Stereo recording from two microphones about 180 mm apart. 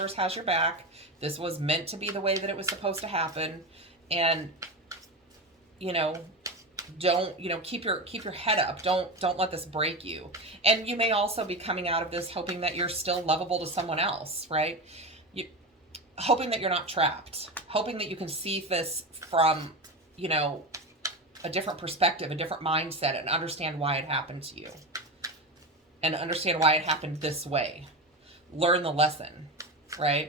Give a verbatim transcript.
has your back. This was meant to be the way that it was supposed to happen. And, you know, don't, you know, keep your, keep your head up. Don't, don't let this break you. And you may also be coming out of this hoping that you're still lovable to someone else, right? You, hoping that you're not trapped, hoping that you can see this from, you know, a different perspective, a different mindset, and understand why it happened to you. And understand why it happened this way. Learn the lesson, right?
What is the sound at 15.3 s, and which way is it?
Speech, 35° right (ahead or behind).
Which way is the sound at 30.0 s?
35° right (ahead or behind).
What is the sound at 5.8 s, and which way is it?
Speech, 35° right (ahead or behind).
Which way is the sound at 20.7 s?
15° right (ahead or behind).